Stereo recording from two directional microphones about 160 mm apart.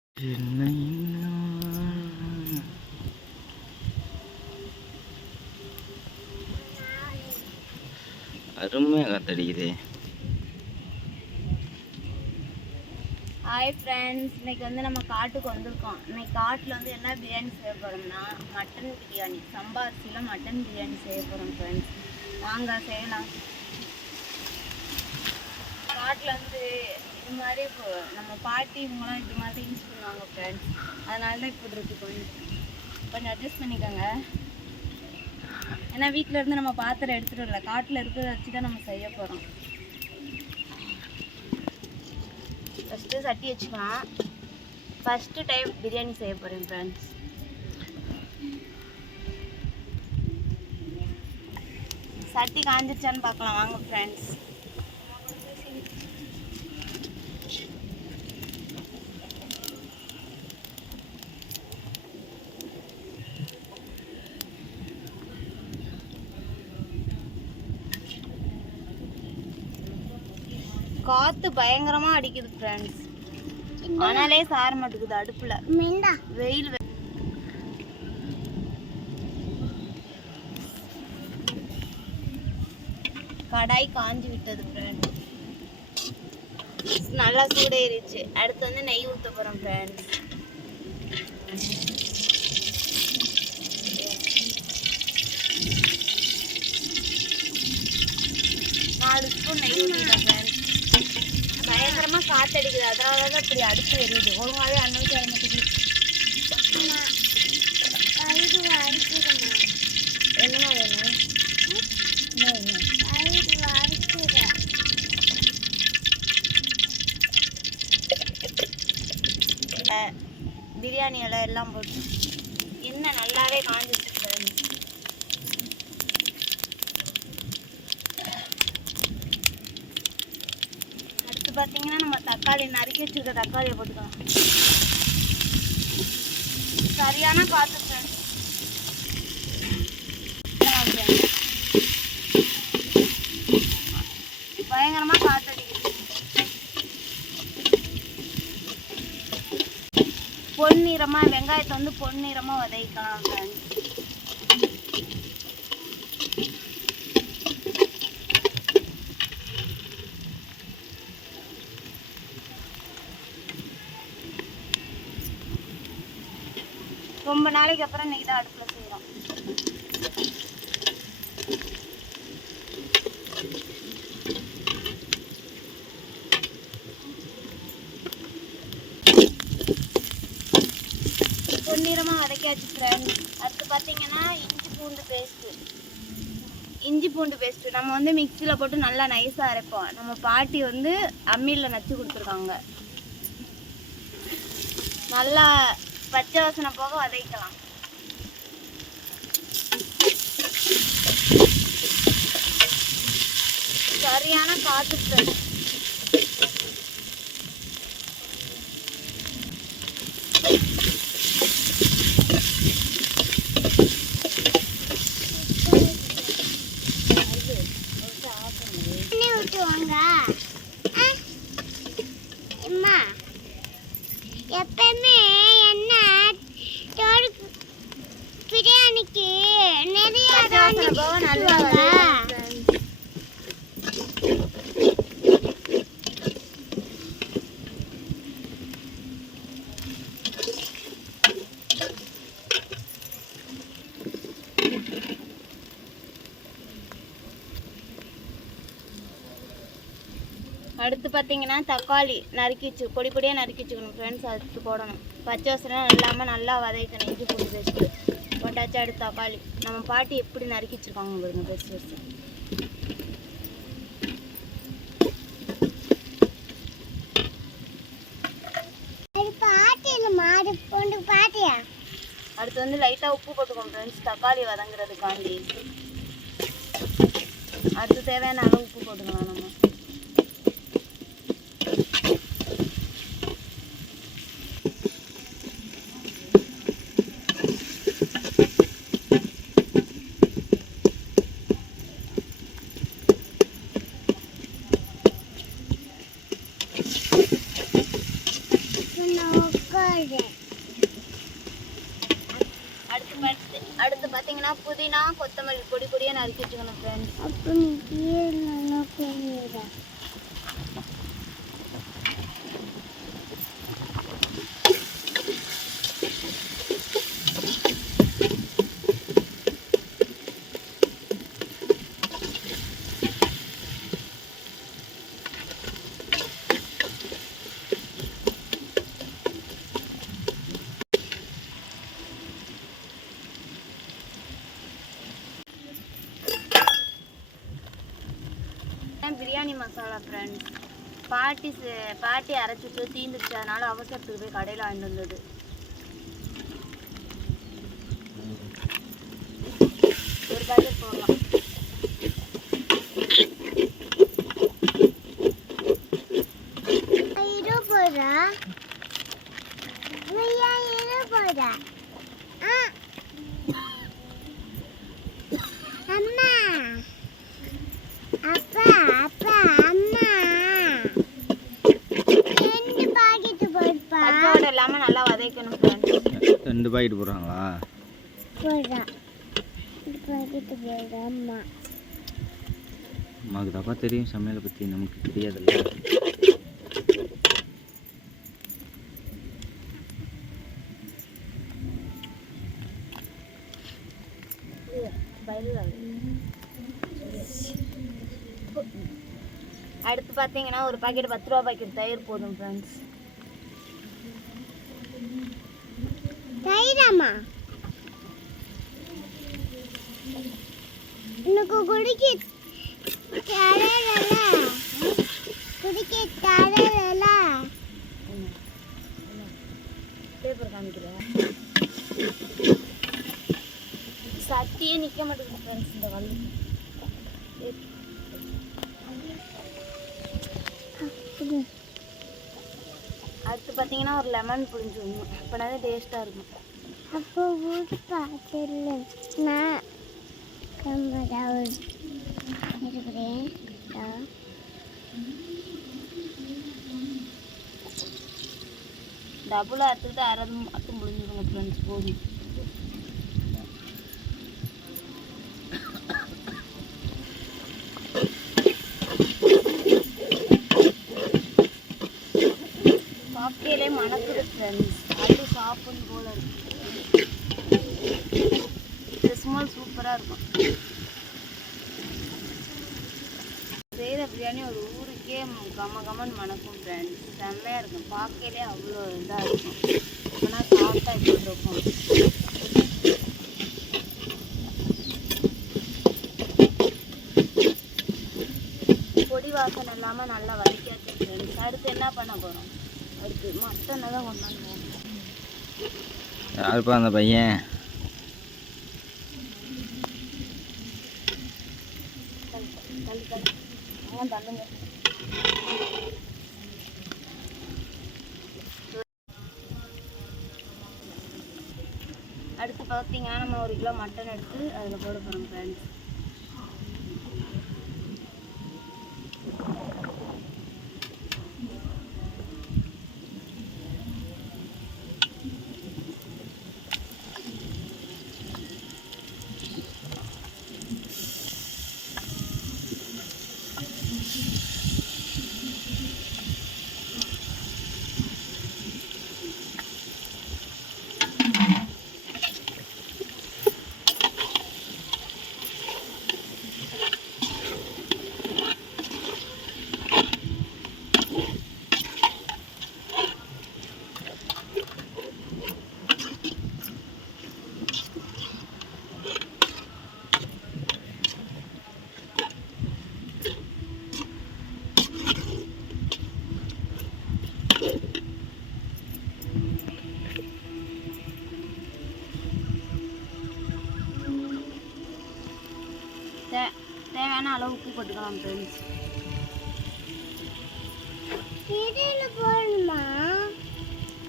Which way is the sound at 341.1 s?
10° right (ahead or behind).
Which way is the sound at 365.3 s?
25° right (ahead or behind).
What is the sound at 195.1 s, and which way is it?
Speech, 25° right (ahead or behind).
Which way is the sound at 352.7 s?
Centre (ahead or behind).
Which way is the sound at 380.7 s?
45° left (ahead or behind).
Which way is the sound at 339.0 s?
20° right (ahead or behind).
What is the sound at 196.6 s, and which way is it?
Speech, 5° right (ahead or behind).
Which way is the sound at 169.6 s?
Centre (ahead or behind).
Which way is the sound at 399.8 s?
25° right (ahead or behind).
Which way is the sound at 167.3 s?
35° right (ahead or behind).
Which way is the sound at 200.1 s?
20° right (ahead or behind).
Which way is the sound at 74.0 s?
10° right (ahead or behind).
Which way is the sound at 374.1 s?
70° left (ahead or behind).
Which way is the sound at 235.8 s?
Centre (ahead or behind).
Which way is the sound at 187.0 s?
25° right (ahead or behind).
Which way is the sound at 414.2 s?
45° left (ahead or behind).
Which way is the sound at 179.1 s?
5° right (ahead or behind).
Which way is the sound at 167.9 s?
25° right (ahead or behind).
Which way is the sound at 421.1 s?
15° right (ahead or behind).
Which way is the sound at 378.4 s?
45° left (ahead or behind).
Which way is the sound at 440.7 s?
45° left (ahead or behind).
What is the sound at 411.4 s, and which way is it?
A child's voice, 45° left (ahead or behind).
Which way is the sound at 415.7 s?
50° left (ahead or behind).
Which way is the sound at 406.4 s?
45° left (ahead or behind).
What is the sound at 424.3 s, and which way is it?
A child's voice, 30° right (ahead or behind).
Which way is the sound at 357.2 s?
90° left.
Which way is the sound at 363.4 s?
25° right (ahead or behind).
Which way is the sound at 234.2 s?
5° right (ahead or behind).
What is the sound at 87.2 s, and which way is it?
Speech, 35° right (ahead or behind).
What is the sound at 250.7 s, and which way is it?
Speech, 35° right (ahead or behind).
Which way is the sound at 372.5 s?
75° left (ahead or behind).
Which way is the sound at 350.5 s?
10° right (ahead or behind).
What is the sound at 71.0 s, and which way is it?
Speech, 40° right (ahead or behind).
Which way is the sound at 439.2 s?
35° left (ahead or behind).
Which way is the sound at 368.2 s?
50° left (ahead or behind).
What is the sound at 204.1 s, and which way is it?
Speech, 20° right (ahead or behind).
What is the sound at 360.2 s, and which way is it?
Children playing, 80° left.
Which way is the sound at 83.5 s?
35° right (ahead or behind).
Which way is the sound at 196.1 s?
15° right (ahead or behind).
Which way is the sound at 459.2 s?
20° right (ahead or behind).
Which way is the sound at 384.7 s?
5° left (ahead or behind).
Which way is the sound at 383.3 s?
5° left (ahead or behind).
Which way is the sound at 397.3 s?
35° left (ahead or behind).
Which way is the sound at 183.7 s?
25° right (ahead or behind).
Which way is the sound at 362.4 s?
90° left.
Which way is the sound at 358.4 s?
Centre (ahead or behind).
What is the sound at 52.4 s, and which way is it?
Speech, 25° right (ahead or behind).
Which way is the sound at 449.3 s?
35° right (ahead or behind).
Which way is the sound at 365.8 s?
60° left (ahead or behind).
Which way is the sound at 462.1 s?
15° right (ahead or behind).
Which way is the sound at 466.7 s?
Centre (ahead or behind).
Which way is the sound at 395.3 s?
30° right (ahead or behind).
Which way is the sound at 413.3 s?
45° left (ahead or behind).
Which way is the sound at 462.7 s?
25° right (ahead or behind).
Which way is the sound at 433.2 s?
25° right (ahead or behind).